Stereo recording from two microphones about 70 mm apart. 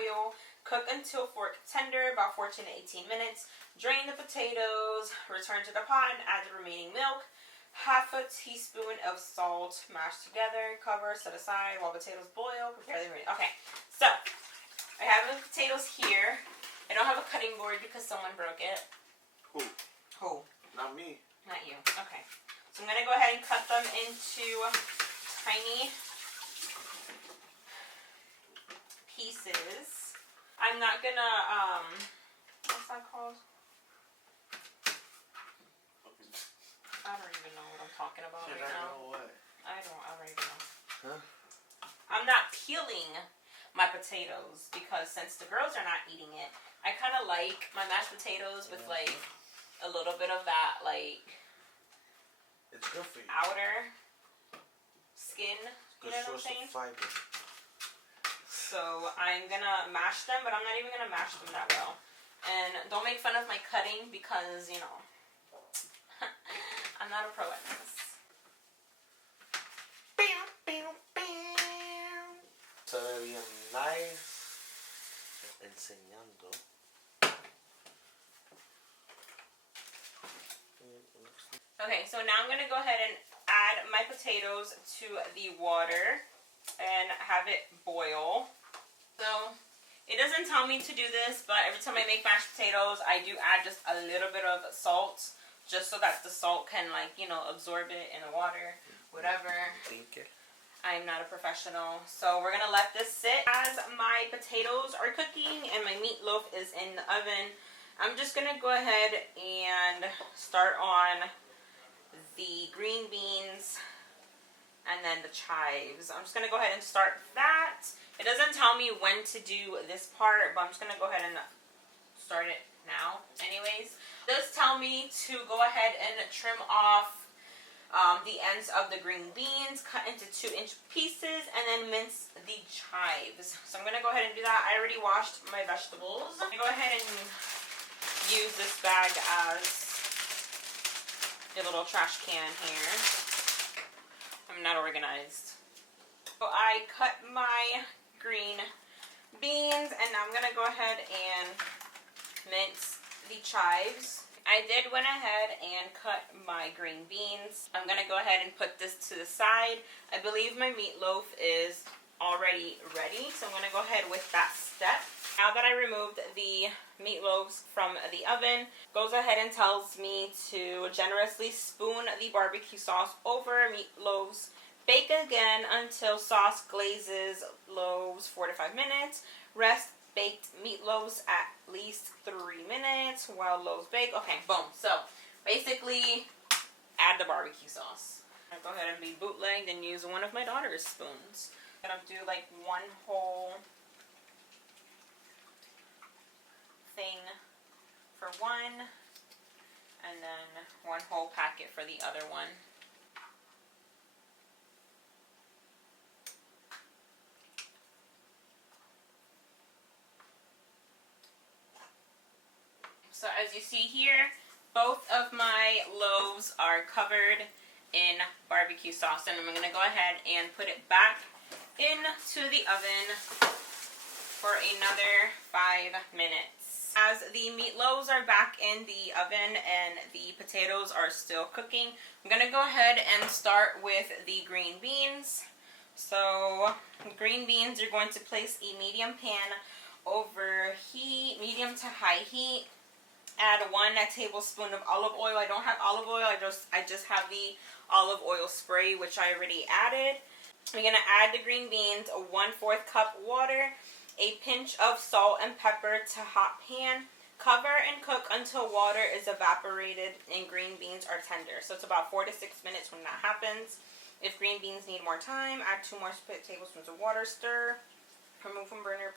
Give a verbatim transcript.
oil. Cook until fork tender, about fourteen to eighteen minutes. Drain the potatoes, return to the pot, and add the remaining milk. Half a teaspoon of salt, mashed together, cover, set aside while potatoes boil. Prepare the remaining. Okay, so I have the potatoes here. I don't have a cutting board because someone broke it. Who? Who? Not me. Not you. Okay. So I'm going to go ahead and cut them into tiny pieces. I'm not going to, um, what's that called? I don't even know what I'm talking about right now. I don't know what. I don't, I don't even know. Huh? I'm not peeling my potatoes because since the girls are not eating it, I kind of like my mashed potatoes with yeah. like a little bit of that like it's good for you. Outer skin. You know what I'm saying? Fiber. So I'm gonna mash them, but I'm not even gonna mash them that well. And don't make fun of my cutting because you know I'm not a pro at this. Se ve bien nice. Enseñando. Okay, so now I'm going to go ahead and add my potatoes to the water and have it boil. So it doesn't tell me to do this, but every time I make mashed potatoes, I do add just a little bit of salt, just so that the salt can, like, you know, absorb it in the water, whatever. Thank you. I'm not a professional. So we're going to let this sit as my potatoes are cooking and my meatloaf is in the oven. I'm just going to go ahead and start on the green beans and then the chives. I'm just going to go ahead and start that. It doesn't tell me when to do this part, but I'm just going to go ahead and start it now anyways. It does tell me to go ahead and trim off um, the ends of the green beans, cut into two inch pieces, and then mince the chives. So I'm going to go ahead and do that. I already washed my vegetables. I'm going to go ahead and use this bag as a little trash can here. I'm not organized. So I cut my green beans, and now I'm going to go ahead and mince the chives. I did went ahead and cut my green beans. I'm going to go ahead and put this to the side. I believe my meatloaf is already ready, so I'm going to go ahead with that step. Now that I removed the meatloaves from the oven, goes ahead and tells me to generously spoon the barbecue sauce over meatloaves. Bake again until sauce glazes loaves four to five minutes. Rest baked meatloaves at least three minutes while loaves bake. Okay, boom. So basically add the barbecue sauce. I'll go ahead and be bootlegged and use one of my daughter's spoons. I'm gonna do like one whole thing for one and then one whole packet for the other one. So as you see here, both of my loaves are covered in barbecue sauce, and I'm going to go ahead and put it back into the oven for another five minutes. As the meatloaves are back in the oven and the potatoes are still cooking, I'm going to go ahead and start with the green beans. So green beans, you're going to place a medium pan over heat, medium to high heat. Add one tablespoon of olive oil. I don't have olive oil. I just I just have the olive oil spray, which I already added. I'm going to add the green beans, a one fourth cup water, a pinch of salt and pepper to hot pan. Cover and cook until water is evaporated and green beans are tender. So it's about four to six minutes when that happens. If green beans need more time, add two more tablespoons of water. Stir. Remove from burner.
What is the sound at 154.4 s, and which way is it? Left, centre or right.
A woman's voice, centre.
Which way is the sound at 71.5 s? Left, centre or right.
Centre.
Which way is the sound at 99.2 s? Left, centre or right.
Centre.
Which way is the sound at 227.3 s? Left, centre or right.
Right.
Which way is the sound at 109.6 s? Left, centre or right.
Centre.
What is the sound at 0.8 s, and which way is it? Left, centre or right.
Speech, centre.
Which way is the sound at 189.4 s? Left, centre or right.
Right.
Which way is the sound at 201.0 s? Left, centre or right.
Centre.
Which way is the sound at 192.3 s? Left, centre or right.
Centre.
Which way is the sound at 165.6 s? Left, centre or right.
Right.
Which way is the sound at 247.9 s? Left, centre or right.
Right.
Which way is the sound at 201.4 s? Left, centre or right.
Right.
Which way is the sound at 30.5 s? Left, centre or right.
Centre.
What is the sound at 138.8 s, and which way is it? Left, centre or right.
Speech, centre.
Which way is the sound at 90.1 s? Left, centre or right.
Centre.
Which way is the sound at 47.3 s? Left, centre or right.
Centre.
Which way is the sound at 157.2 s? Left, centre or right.
Centre.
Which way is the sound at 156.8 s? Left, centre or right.
Centre.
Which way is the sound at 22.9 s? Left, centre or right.
Centre.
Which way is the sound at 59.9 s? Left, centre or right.
Centre.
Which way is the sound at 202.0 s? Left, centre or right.
Centre.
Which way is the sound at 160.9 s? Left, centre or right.
Centre.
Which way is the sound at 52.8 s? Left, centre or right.
Centre.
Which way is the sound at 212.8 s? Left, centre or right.
Centre.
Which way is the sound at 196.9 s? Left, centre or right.
Centre.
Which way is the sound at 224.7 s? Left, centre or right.
Centre.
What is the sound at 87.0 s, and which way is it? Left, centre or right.
Speech, centre.